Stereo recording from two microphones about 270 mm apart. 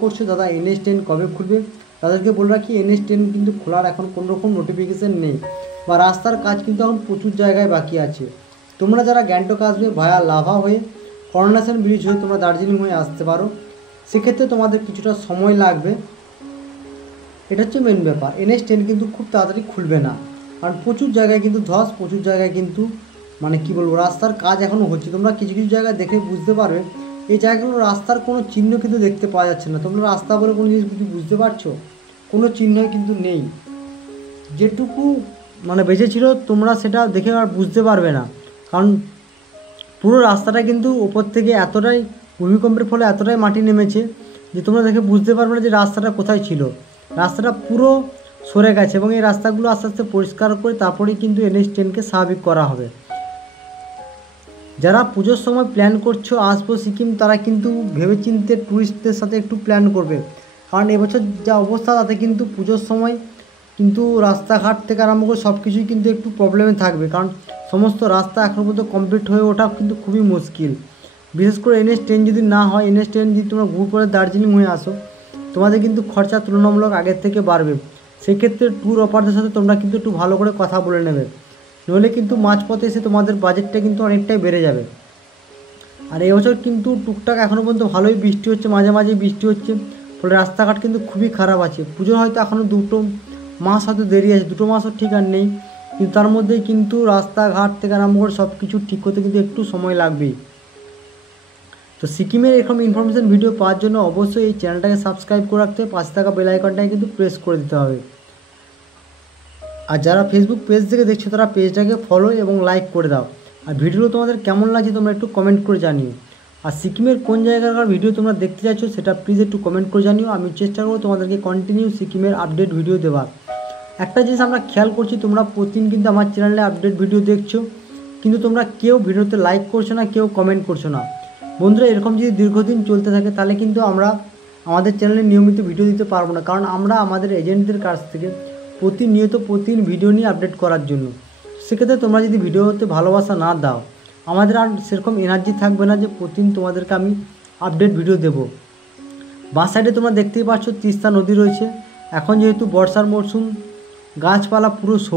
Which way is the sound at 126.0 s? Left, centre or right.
Centre.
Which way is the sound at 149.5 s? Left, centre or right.
Centre.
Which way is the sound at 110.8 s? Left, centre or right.
Centre.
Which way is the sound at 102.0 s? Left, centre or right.
Centre.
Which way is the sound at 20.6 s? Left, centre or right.
Centre.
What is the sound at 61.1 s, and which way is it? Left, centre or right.
Speech, centre.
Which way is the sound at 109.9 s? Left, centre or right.
Centre.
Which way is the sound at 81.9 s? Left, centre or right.
Centre.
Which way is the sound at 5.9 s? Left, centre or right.
Centre.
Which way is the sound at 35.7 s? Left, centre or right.
Centre.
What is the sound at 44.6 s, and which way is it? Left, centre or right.
Speech, centre.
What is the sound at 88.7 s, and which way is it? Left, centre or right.
A man's voice, centre.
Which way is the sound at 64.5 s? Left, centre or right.
Centre.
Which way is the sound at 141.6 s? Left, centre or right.
Centre.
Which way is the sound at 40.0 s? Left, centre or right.
Centre.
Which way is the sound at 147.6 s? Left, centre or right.
Centre.